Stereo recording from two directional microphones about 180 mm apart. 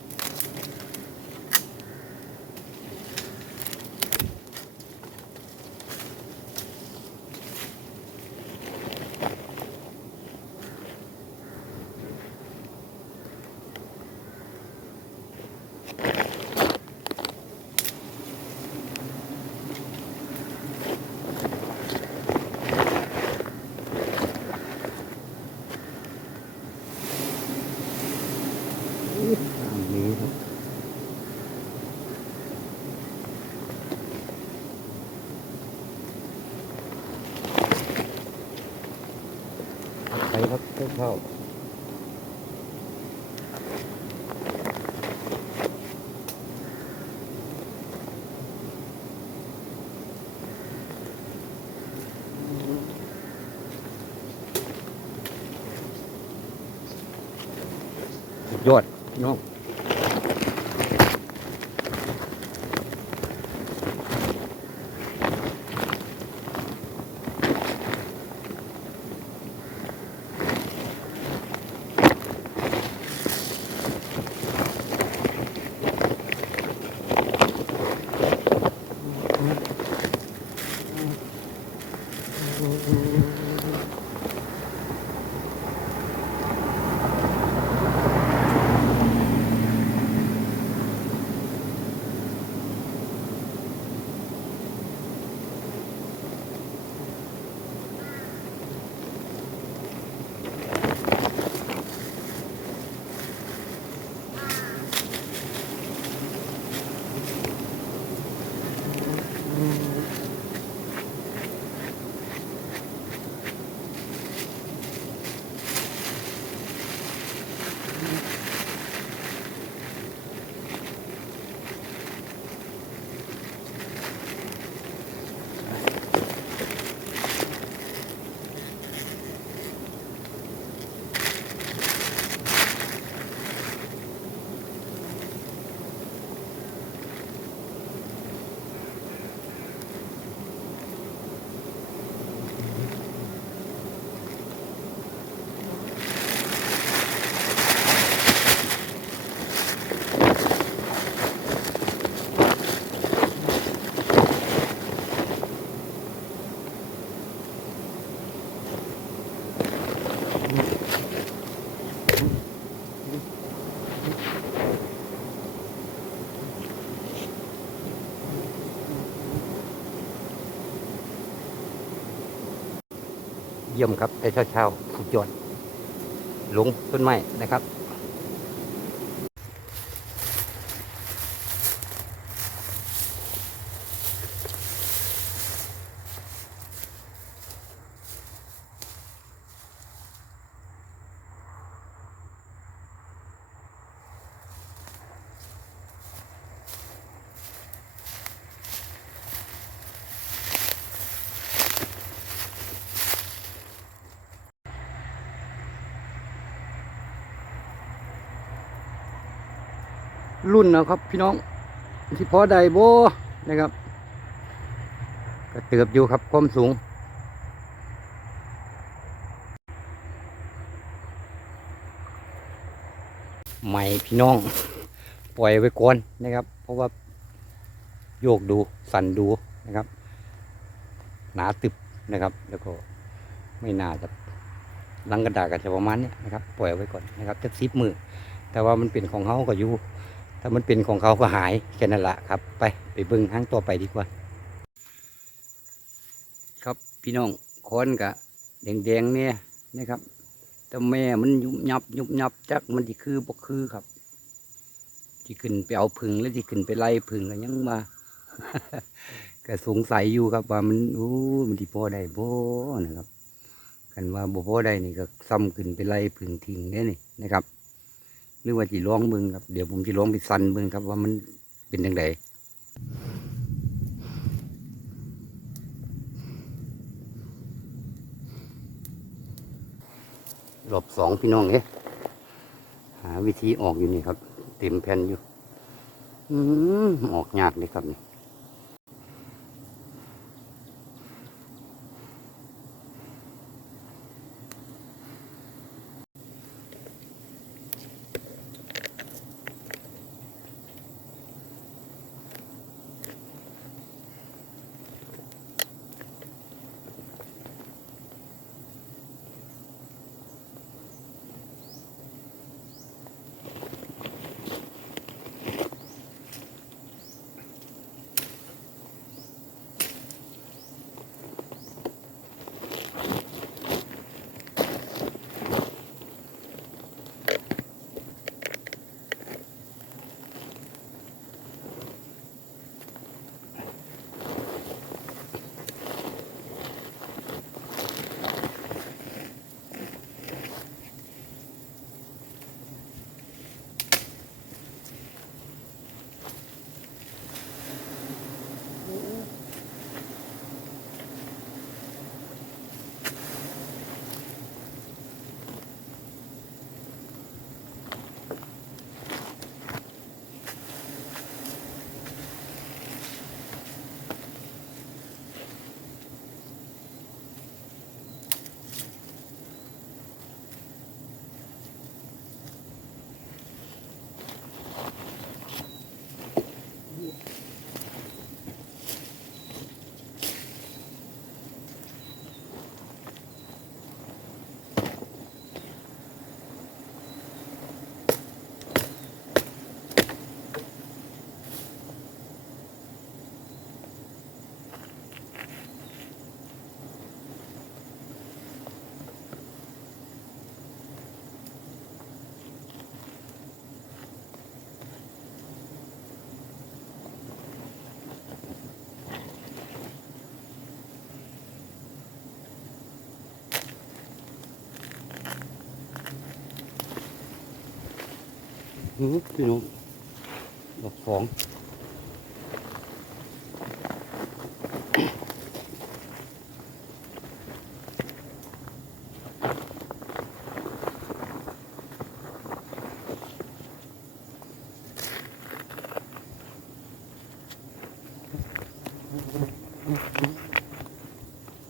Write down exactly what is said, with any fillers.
ไปครับเข้ายอดน้องเยี่ยมครับแต่เช้าๆสุดยอดหลงต้นไม้นะครับรุ่นนะครับพี่น้องที่พอได้โบนะครับก็เติบอยู่ครับความสูงใหม่พี่น้องปล่อยไว้ก่อนนะครับเพราะว่า โยกดูสั่นดูนะครับหนาตึบนะครับแล้วก็ไม่น่าจะลังกระดาษกันจะประมาณนี้นะครับปล่อยไว้ก่อนนะครับจะซิปมือแต่ว่ามันเป็นของเขาก็อยู่ถ้ามันเป็นของเขาก็หายแค่นั้นแหละครับไปไปเบิ้งหางต่อไปดีกว่าครับพี่น้องคนกะแดงๆเนี่ยนะครับแต่แม่มันยุบยับยุบยับจักมันที่คือบกคือครับที่ขึ้นไปเอาพึ่งแล้วที่ขึ้นไปไล่พึ่งก็ยังมา ก็สงสัยอยู่ครับว่ามันโอ้มันที่พอได้บ่นะครับกันว่าบ่พอได้นี่ก็ซ้ำขึ้นไปไล่พึ่งทิ้งเนี่ยนี่นะครับหรือว่าที่ร้องเบิ่งครับเดี๋ยวผมจะร้องไปสั่นเบิ่งครับว่ามันเป็นยังไงรอบสองพี่น้องเอ๊ะหาวิธีออกอยู่นี่ครับเต็มแผ่นอยู่อืมออกยากเลยครับนี่พี่น้องดอกสอง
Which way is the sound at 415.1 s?
10° right (ahead or behind).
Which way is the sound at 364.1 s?
20° left (ahead or behind).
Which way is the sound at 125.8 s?
40° left (ahead or behind).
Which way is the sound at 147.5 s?
5° left (ahead or behind).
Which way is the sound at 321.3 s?
35° left (ahead or behind).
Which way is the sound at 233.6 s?
Centre (ahead or behind).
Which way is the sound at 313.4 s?
35° left (ahead or behind).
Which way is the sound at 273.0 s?
10° right (ahead or behind).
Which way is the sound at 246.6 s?
5° right (ahead or behind).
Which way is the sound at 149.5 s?
15° left (ahead or behind).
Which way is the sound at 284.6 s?
10° right (ahead or behind).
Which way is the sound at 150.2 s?
20° left (ahead or behind).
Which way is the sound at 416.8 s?
20° right (ahead or behind).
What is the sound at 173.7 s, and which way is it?
A man's voice, centre (ahead or behind).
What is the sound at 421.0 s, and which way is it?
Speech, 30° left (ahead or behind).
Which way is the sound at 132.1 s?
10° left (ahead or behind).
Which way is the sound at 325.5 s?
30° left (ahead or behind).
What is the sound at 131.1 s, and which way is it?
Crushing, 5° left (ahead or behind).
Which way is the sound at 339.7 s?
45° left (ahead or behind).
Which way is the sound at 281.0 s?
15° right (ahead or behind).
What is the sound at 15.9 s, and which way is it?
Biting, 45° left (ahead or behind).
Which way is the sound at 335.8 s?
30° left (ahead or behind).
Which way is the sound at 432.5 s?
15° left (ahead or behind).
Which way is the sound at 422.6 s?
25° left (ahead or behind).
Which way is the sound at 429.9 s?
20° left (ahead or behind).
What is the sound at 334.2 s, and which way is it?
Walk, 25° left (ahead or behind).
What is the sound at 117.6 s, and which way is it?
Vehicle, 5° right (ahead or behind).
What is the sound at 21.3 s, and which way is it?
Vehicle, 25° left (ahead or behind).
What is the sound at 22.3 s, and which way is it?
Walk, 15° left (ahead or behind).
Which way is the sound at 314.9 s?
40° left (ahead or behind).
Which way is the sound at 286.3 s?
10° right (ahead or behind).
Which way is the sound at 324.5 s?
25° left (ahead or behind).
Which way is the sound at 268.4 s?
15° right (ahead or behind).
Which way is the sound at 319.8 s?
50° left (ahead or behind).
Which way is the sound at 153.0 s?
30° left (ahead or behind).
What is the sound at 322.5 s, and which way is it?
Crunch, 30° left (ahead or behind).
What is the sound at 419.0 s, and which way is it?
Speech, 30° left (ahead or behind).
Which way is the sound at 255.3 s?
Centre (ahead or behind).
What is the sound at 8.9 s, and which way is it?
Walk, 40° left (ahead or behind).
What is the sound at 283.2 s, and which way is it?
Speech, 15° right (ahead or behind).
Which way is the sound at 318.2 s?
50° left (ahead or behind).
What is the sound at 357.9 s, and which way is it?
Walk, 25° left (ahead or behind).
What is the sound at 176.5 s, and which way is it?
Bee, 10° right (ahead or behind).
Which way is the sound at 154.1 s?
25° left (ahead or behind).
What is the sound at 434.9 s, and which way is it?
Walk, 15° left (ahead or behind).